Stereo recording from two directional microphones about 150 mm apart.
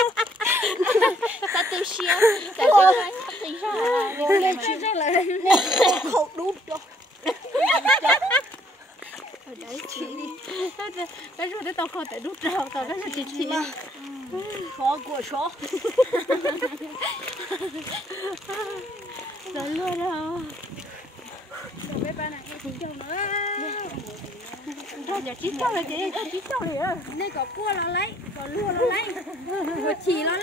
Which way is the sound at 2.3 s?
5° left (ahead or behind).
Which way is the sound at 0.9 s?
5° right (ahead or behind).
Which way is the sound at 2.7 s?
15° right (ahead or behind).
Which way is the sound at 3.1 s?
5° left (ahead or behind).